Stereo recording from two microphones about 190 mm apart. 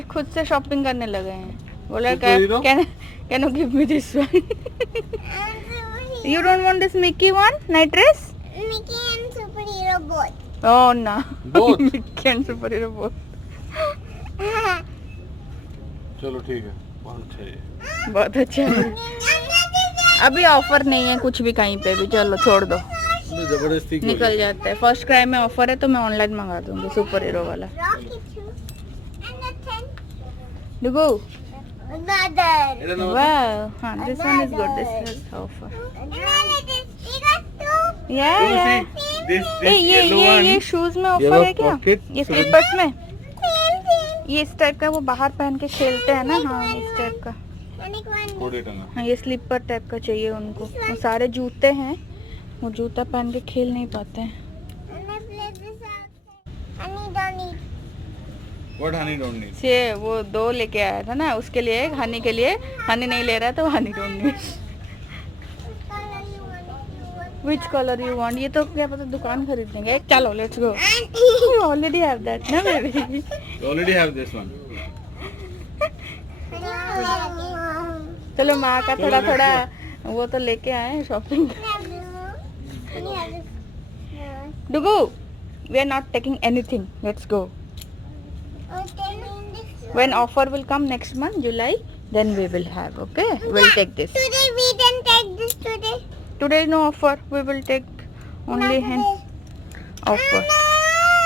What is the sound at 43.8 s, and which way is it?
Speech, 5° left (ahead or behind).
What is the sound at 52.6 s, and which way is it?
A woman's voice, 30° left (ahead or behind).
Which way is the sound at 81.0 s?
20° left (ahead or behind).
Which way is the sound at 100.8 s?
5° left (ahead or behind).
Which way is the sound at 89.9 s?
5° left (ahead or behind).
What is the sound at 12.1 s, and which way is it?
Speech, 15° left (ahead or behind).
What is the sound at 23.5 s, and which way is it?
Speech, 50° left (ahead or behind).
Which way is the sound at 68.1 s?
5° right (ahead or behind).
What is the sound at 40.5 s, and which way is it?
Speech, 5° left (ahead or behind).